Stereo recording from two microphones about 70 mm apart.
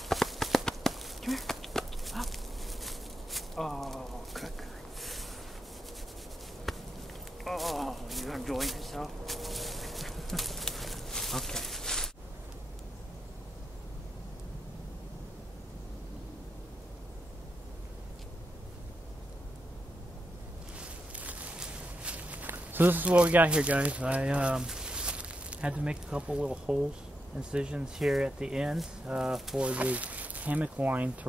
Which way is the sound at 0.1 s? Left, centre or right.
Centre.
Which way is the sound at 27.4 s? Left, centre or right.
Centre.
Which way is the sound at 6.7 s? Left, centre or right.
Centre.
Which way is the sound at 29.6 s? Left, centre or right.
Centre.